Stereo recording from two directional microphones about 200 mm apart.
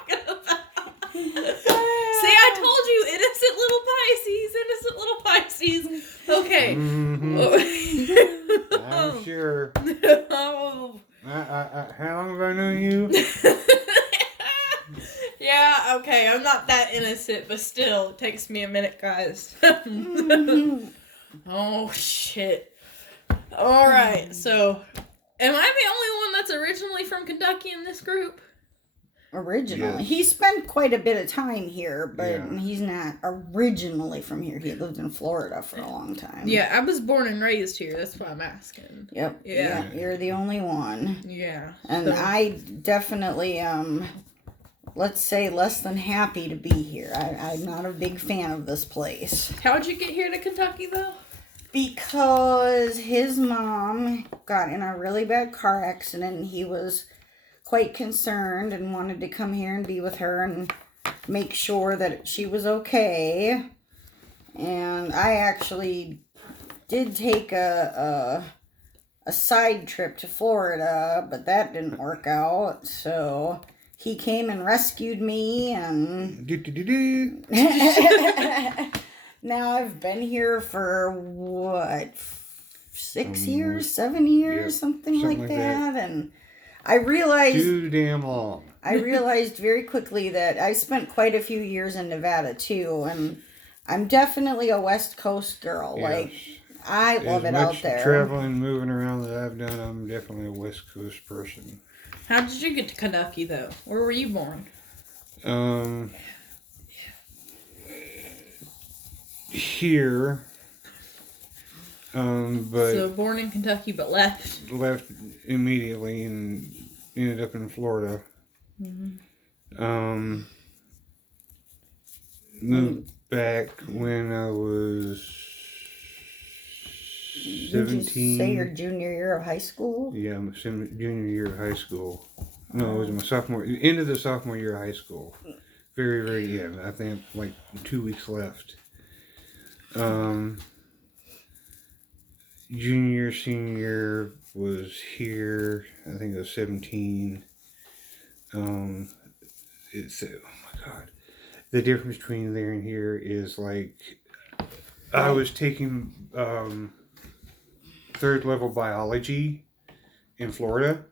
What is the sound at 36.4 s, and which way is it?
Speech, 55° left (ahead or behind).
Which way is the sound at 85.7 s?
15° left (ahead or behind).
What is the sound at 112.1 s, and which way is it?
Speech, 5° right (ahead or behind).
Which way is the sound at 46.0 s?
15° left (ahead or behind).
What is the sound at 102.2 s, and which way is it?
Speech, 50° left (ahead or behind).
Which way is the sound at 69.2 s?
15° left (ahead or behind).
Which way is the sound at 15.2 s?
55° left (ahead or behind).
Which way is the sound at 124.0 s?
5° right (ahead or behind).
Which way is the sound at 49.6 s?
55° left (ahead or behind).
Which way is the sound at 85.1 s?
5° right (ahead or behind).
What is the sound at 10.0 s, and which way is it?
Speech, 55° left (ahead or behind).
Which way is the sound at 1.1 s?
30° left (ahead or behind).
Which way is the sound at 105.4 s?
5° right (ahead or behind).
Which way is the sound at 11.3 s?
20° right (ahead or behind).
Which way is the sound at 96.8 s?
15° left (ahead or behind).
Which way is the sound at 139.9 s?
10° right (ahead or behind).